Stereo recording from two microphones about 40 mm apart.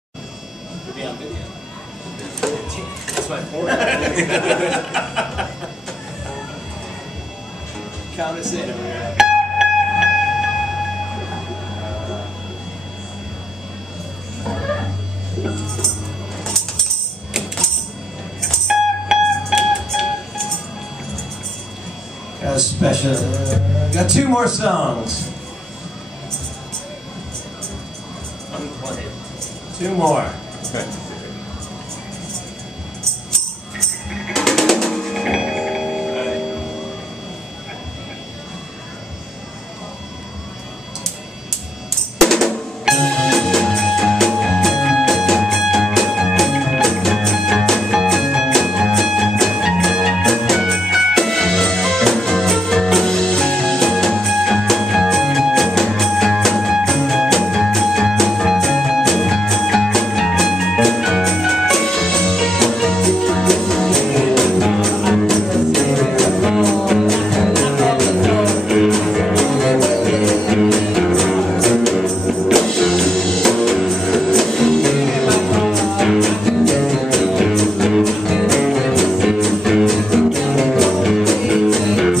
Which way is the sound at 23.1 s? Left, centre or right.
Centre.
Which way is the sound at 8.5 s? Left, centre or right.
Centre.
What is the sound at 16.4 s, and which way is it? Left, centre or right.
Music, centre.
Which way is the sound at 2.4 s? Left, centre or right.
Centre.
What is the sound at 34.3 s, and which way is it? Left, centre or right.
Music, centre.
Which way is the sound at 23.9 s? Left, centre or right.
Centre.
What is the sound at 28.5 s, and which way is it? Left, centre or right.
Music, centre.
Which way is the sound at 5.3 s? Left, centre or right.
Centre.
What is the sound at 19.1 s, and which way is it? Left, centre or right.
Music, centre.